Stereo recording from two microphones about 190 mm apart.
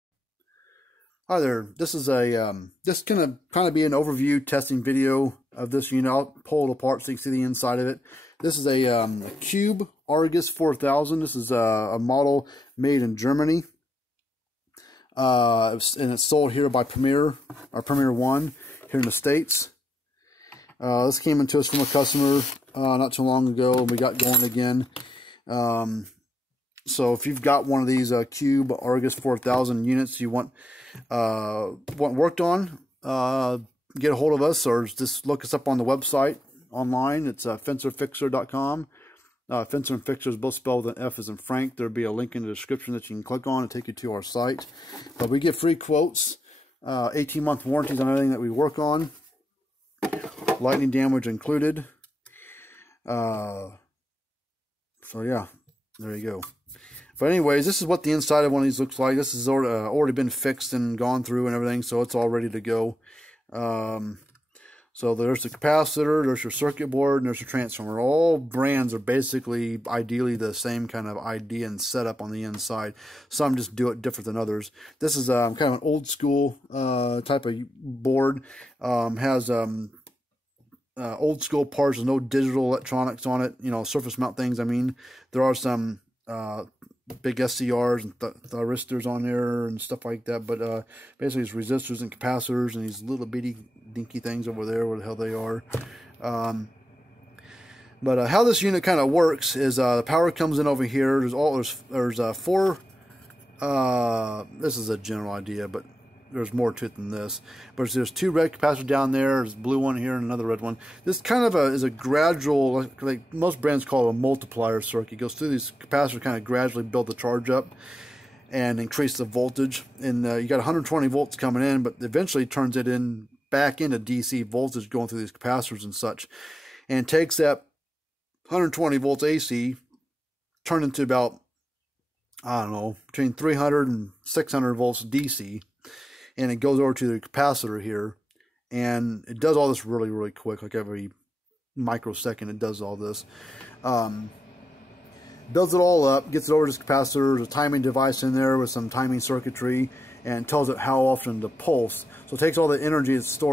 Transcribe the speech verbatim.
Hi there. This is a um, this kind of kind of be an overview testing video of this unit. I'll pull it apart so you can see the inside of it. This is a, um, a Cube Argus four thousand. This is a, a model made in Germany, uh, and it's sold here by Premier or Premier One here in the States. Uh, this came into us from a customer uh, not too long ago, and we got going again. Um, so if you've got one of these uh, Cube Argus four thousand units you want uh, want worked on, uh, get a hold of us, or just look us up on the website online. It's uh, fencer fixer dot com. Uh, Fencer and Fixer is both spelled with an F as in Frank. There'll be a link in the description that you can click on and take you to our site. But we get free quotes, uh, eighteen month warranties on everything that we work on, lightning damage included. Uh, so yeah, there you go. But anyways, this is what the inside of one of these looks like. This has already been fixed and gone through and everything, so it's all ready to go. Um, so there's the capacitor, there's your circuit board, and there's your transformer. All brands are basically ideally the same kind of idea and setup on the inside. Some just do it different than others. This is um, kind of an old school uh, type of board. Um, has um, uh, old school parts with no digital electronics on it. You know, surface mount things. I mean, there are some uh, big S C Rs and th thyristors on there and stuff like that, but uh, basically it's resistors and capacitors and these little bitty dinky things over there, where the hell they are. Um, but uh, how this unit kind of works is uh, the power comes in over here. There's all there's there's uh, four. Uh, this is a general idea, but there's more to it than this. But there's two red capacitors down there. There's a blue one here and another red one. This kind of a, is a gradual, like, like most brands call it a multiplier circuit. It goes through these capacitors, kind of gradually build the charge up and increase the voltage. And uh, you got one hundred twenty volts coming in, but eventually turns it in back into D C voltage going through these capacitors and such, and takes that one hundred twenty volts A C, turn into about, I don't know, between three hundred and six hundred volts D C. And it goes over to the capacitor here, and it does all this really, really quick, like every microsecond it does all this. Um, builds it all up, gets it over to this capacitor. There's a timing device in there with some timing circuitry, and tells it how often to pulse. So it takes all the energy it's stored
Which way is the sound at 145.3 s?
15° left (ahead or behind).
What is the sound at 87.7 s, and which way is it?
Speech, 5° left (ahead or behind).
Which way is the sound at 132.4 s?
Centre (ahead or behind).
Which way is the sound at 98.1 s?
Centre (ahead or behind).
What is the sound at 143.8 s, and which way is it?
Speech, 15° left (ahead or behind).